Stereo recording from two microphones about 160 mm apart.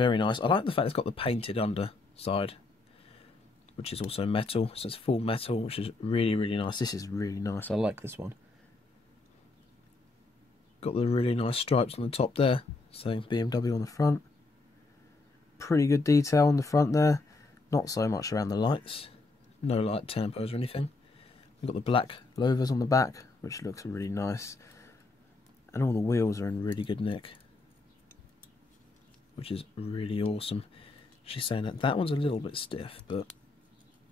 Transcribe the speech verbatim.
Very nice. I like the fact it's got the painted underside, which is also metal. So it's full metal, which is really, really nice. This is really nice. I like this one. Got the really nice stripes on the top there, saying B M W on the front. Pretty good detail on the front there. Not so much around the lights. No light tampos or anything. We've got the black louvers on the back, which looks really nice. And all the wheels are in really good nick, which is really awesome. She's saying that that one's a little bit stiff, but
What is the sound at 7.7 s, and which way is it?
Speech, 10° right (ahead or behind).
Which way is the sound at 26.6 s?
30° left (ahead or behind).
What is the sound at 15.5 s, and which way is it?
Speech, 20° left (ahead or behind).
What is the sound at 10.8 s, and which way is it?
Speech, 40° left (ahead or behind).